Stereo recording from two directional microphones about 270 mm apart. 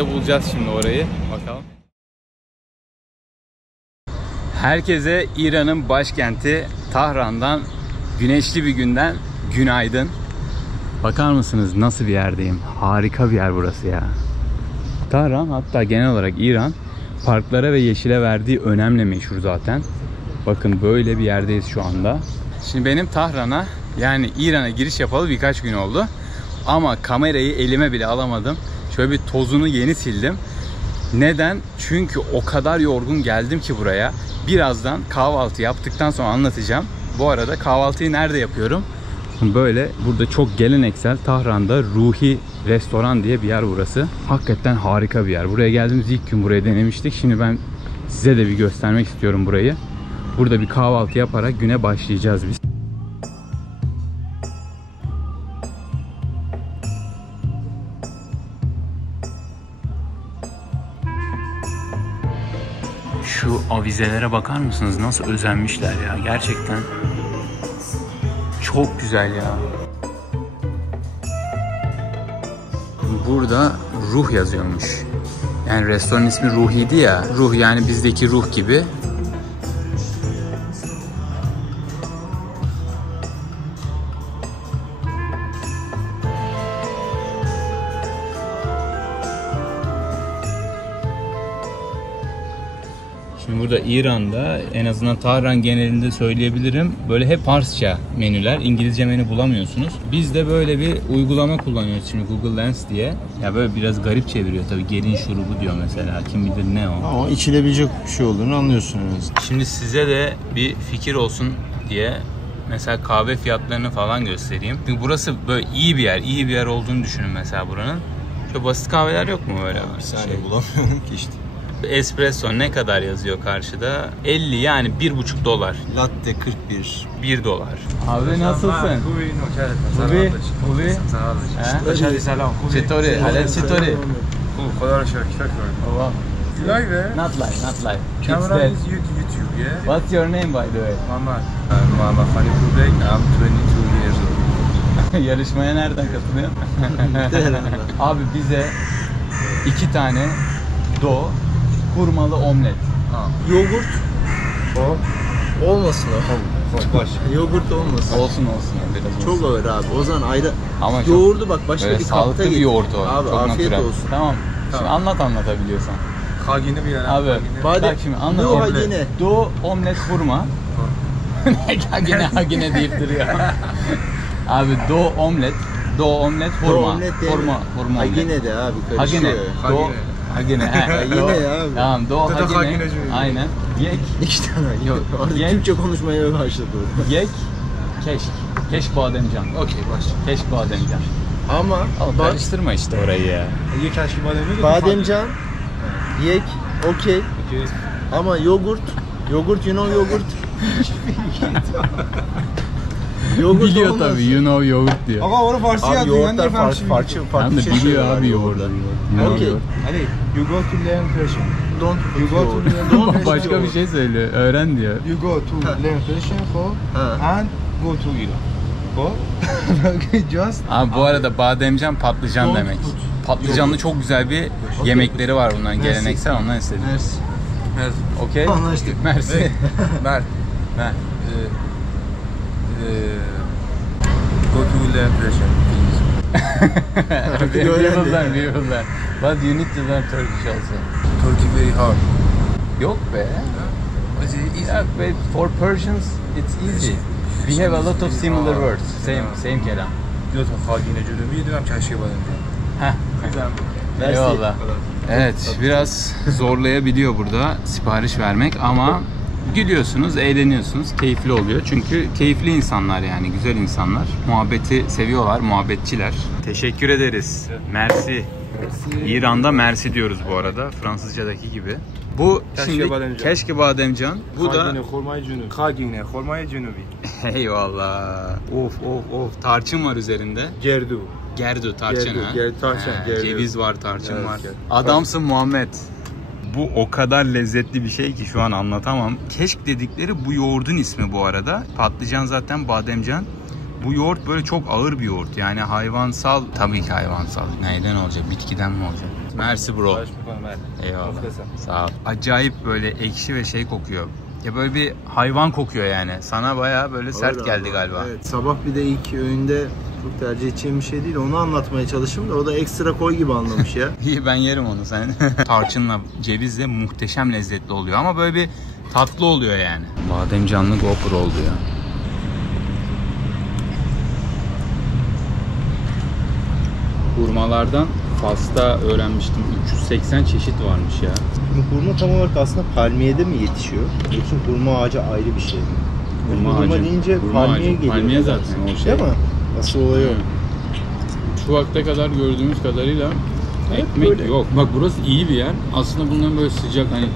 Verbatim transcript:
Bulacağız şimdi orayı. Bakalım. Herkese İran'ın başkenti Tahran'dan güneşli bir günden günaydın. Bakar mısınız nasıl bir yerdeyim? Harika bir yer burası ya. Tahran, hatta genel olarak İran, parklara ve yeşile verdiği önemle meşhur zaten. Bakın böyle bir yerdeyiz şu anda. Şimdi benim Tahran'a, yani İran'a giriş yapalı birkaç gün oldu. Ama kamerayı elime bile alamadım. Şöyle bir tozunu yeni sildim. Neden? Çünkü o kadar yorgun geldim ki buraya. Birazdan kahvaltı yaptıktan sonra anlatacağım. Bu arada kahvaltıyı nerede yapıyorum? Böyle burada çok geleneksel Tahran'da Ruhi Restoran diye bir yer burası. Hakikaten harika bir yer. Buraya geldiğimiz ilk gün buraya denemiştik. Şimdi ben size de bir göstermek istiyorum burayı. Burada bir kahvaltı yaparak güne başlayacağız biz. Şu avizelere bakar mısınız? Nasıl özenmişler ya. Gerçekten çok güzel ya. Burada ruh yazıyormuş. Yani restoranın ismi Ruhi'ydi ya. Ruh yani bizdeki ruh gibi. Şimdi burada İran'da, en azından Tahran genelinde söyleyebilirim, böyle hep Farsça menüler, İngilizce menü bulamıyorsunuz. Biz de böyle bir uygulama kullanıyoruz şimdi, Google Lens diye. Ya böyle biraz garip çeviriyor tabii, gelin şurubu diyor mesela, kim bilir ne o. Ama içilebilecek bir şey olduğunu anlıyorsunuz. Şimdi size de bir fikir olsun diye mesela kahve fiyatlarını falan göstereyim. Çünkü burası böyle iyi bir yer, iyi bir yer olduğunu düşünün mesela buranın. Çok basit kahveler yok mu böyle? Bir saniye şey bulamıyorum ki işte. Espresso ne kadar yazıyor karşıda? elli, yani bir buçuk dolar. Latte kırk bir. bir dolar. Abi nasılsın? Ubi, Ubi. Selam. Çetori, Halil Çetori. خدا رو شکر کنم. Live? Not live, not live. Camera is YouTube, yeah? What's your name by the way? Muhammed. Muhammed Khalil Kubek. I'm twenty-two years old. Yarışmaya nereden katılıyorsun? Abi bize iki tane do kurmalı omlet. Ha. Yoğurt. O. Olmasın o. Baş. Yoğurt olmasın. Olsun olsun. Biraz çok olsun. Ağır abi. O zaman ayda ama yoğurdu bak başka bir kapta git. Bir yoğurt o. Abi çok afiyet natürel olsun. Tamam. Şimdi tamam. Anlat anlatabiliyorsan. Hagini bir yana. Abi hagini. Bak şimdi anlat. Do hagine. Do omlet kurma. Ne hagine hagine deyip duruyor. Abi do omlet. Do omlet hurma. Hurma. Hurma. Hagine de abi karışıyor. Hagine. Do hagine. He. Yine ya abi. Tamam do hagine. Aynen. Yek. İki tane. Yok. Orada Türkçe konuşmaya başladı. Yek. Keşk. Keşk Bademcan. Okey baş. Keşk Bademcan. Ama Oğlum, bak, karıştırma işte orayı ya. Ye keşk bademcan. Bademcan. Yek. Okey. Okay. Ama yogurt. Yogurt, you know yogurt. Yogurt biliyor tabii, you know yoğurt diyor. Aga onu Farsi yazdı. Abi yoğurtlar farklı farklı farklı şey biliyor abi yoğurtlar. Okey. Hani you go to learn Persian. Don't you go to learn. Başka bir şey söylüyor. Öğren diyor. You go to learn Persian for and go to Iran. Go. Just. Abi bu arada bademcan patlıcan demek. Patlıcanlı çok güzel bir yemekleri var bunların geleneksel, ondan istedim. Mersi. Mersi. Okey. Anlaştık. Mersi. Mer. Mer. Go to learn Persian, please. Beautiful learn, beautiful learn. But you need to learn Turkish also. Turkish very hard. Yok be. Yeah, but for Persians, it's easy. We have a lot of similar words. Same, same kelam. Diyordum Hagine cürümü diyorum keşke bademcan. Heh. Eyvallah. Evet, biraz zorlayabiliyor burada sipariş vermek ama gülüyorsunuz, eğleniyorsunuz, keyifli oluyor. Çünkü keyifli insanlar yani, güzel insanlar. Muhabbeti seviyorlar, muhabbetçiler. Teşekkür ederiz. Mersi. Mersi. İran'da mersi diyoruz bu arada, Fransızcadaki gibi. Bu keşke şimdi bademcan. Keşke bademcan. Bu Kagine, da Hormay Cunubi. Kagine, Hormay Cunubi. Eyvallah. Of of of. Tarçın var üzerinde. Gerdu. Gerdu tarçın gerdu, ha. Gerdu, tarçın, He, gerdu. Ceviz var, tarçın evet, var. Gerdu. Adamsın Muhammed. Bu o kadar lezzetli bir şey ki şu an anlatamam. Keşk dedikleri bu yoğurdun ismi bu arada. Patlıcan zaten bademcan. Bu yoğurt böyle çok ağır bir yoğurt. Yani hayvansal, tabii ki hayvansal. Neyden olacak? Bitkiden mi olacak? Mersi bro. Eyvallah. Sağ ol. Acayip böyle ekşi ve şey kokuyor. Ya böyle bir hayvan kokuyor yani. Sana bayağı böyle sert Öyle geldi abi. Galiba. Evet. Sabah bir de ilk öğünde çok tercih edeceğim bir şey değil. Onu anlatmaya çalıştım da o da ekstra koy gibi anlamış ya. İyi, ben yerim onu sen. Tarçınla, cevizle muhteşem lezzetli oluyor ama böyle bir tatlı oluyor yani. Bademcanlı GoPro oldu ya. Hurmalardan Fas'ta öğrenmiştim. üç yüz seksen çeşit varmış ya. Hurma tam olarak aslında palmiyede mi yetişiyor? Yoksa hurma ağacı ayrı bir şey mi? Hurma, hurma ağacı deyince hurma palmiye ağacı. Geliyor. Palmiye zaten o şey. Değil mi? Nasıl oluyor? Şu vakte kadar gördüğümüz kadarıyla ekmek evet, yok. Bak burası iyi bir yer. Aslında bunların böyle sıcak hani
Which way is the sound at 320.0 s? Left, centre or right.
Centre.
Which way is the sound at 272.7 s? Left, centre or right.
Centre.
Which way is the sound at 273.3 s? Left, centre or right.
Centre.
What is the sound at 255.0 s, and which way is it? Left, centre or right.
Speech, centre.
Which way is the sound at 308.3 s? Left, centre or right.
Centre.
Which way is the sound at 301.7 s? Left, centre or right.
Centre.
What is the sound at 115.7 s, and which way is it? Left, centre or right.
Speech, centre.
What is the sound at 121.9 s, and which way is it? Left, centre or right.
Speech, centre.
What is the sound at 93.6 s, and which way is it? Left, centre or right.
Speech, centre.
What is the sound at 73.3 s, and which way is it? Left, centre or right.
Speech, centre.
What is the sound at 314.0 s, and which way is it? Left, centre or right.
Speech, centre.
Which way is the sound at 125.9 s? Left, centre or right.
Left.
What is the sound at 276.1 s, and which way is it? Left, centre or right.
Speech, centre.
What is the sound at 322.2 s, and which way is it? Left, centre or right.
Vehicle, centre.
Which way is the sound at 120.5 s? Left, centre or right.
Left.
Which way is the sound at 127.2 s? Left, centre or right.
Centre.